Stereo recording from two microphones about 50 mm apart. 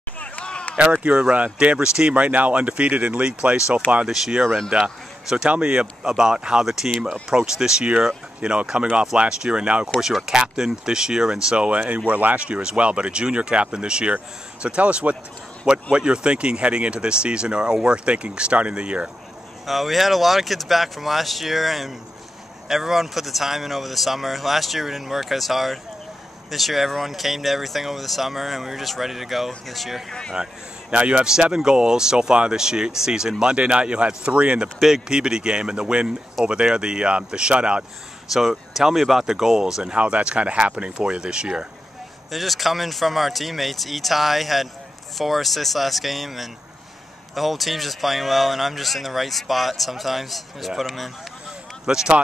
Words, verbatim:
Eric, your uh, Danvers team right now undefeated in league play so far this year, and uh, so tell me about how the team approached this year, you know, coming off last year, and now, of course, you're a captain this year, and so uh, and you were last year as well, but a junior captain this year. So tell us what what, what you're thinking heading into this season, or, or we're thinking starting the year. Uh, we had a lot of kids back from last year, and everyone put the time in over the summer. Last year we didn't work as hard. This year everyone came to everything over the summer, and we were just ready to go this year. All right. Now you have seven goals so far this year, season. Monday night you had three in the big Peabody game and the win over there, the um, the shutout. So tell me about the goals and how that's kind of happening for you this year. They're just coming from our teammates. Itai had four assists last game, and the whole team's just playing well, and I'm just in the right spot sometimes. Just yeah. put them in. Let's talk.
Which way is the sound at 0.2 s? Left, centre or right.
Left.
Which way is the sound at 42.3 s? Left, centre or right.
Centre.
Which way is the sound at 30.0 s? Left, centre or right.
Centre.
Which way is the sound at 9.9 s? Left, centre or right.
Centre.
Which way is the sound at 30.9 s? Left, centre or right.
Right.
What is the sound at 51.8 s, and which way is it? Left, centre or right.
Speech, centre.